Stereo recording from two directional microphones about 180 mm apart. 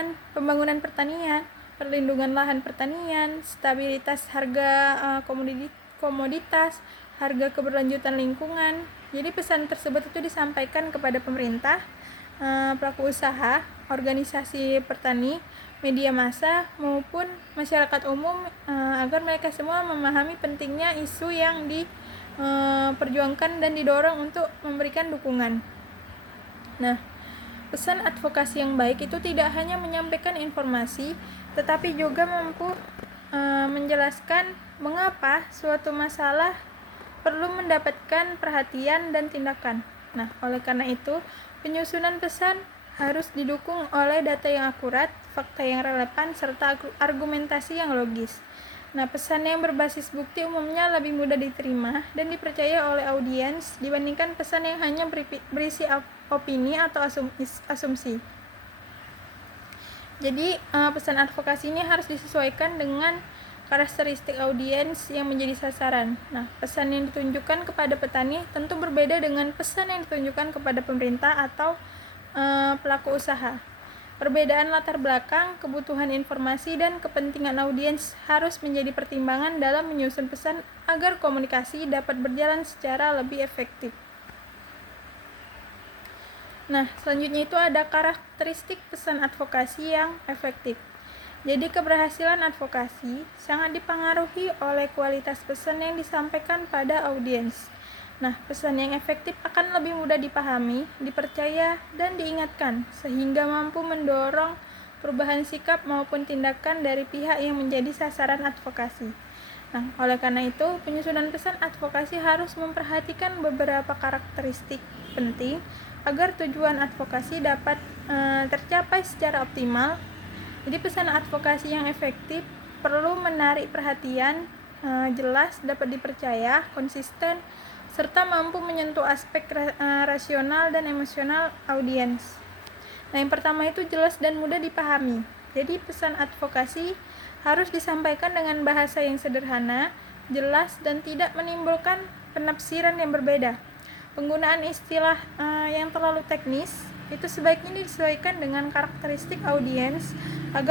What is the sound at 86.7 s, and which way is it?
A woman's voice, 20° right (ahead or behind).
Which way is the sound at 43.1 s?
20° right (ahead or behind).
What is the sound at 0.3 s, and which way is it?
A woman's voice, 25° right (ahead or behind).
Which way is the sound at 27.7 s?
25° right (ahead or behind).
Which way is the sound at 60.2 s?
20° right (ahead or behind).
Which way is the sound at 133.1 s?
20° right (ahead or behind).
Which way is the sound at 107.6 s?
20° right (ahead or behind).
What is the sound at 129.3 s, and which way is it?
A woman's voice, 20° right (ahead or behind).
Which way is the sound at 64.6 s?
20° right (ahead or behind).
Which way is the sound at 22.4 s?
25° right (ahead or behind).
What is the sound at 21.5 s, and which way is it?
Music, 25° right (ahead or behind).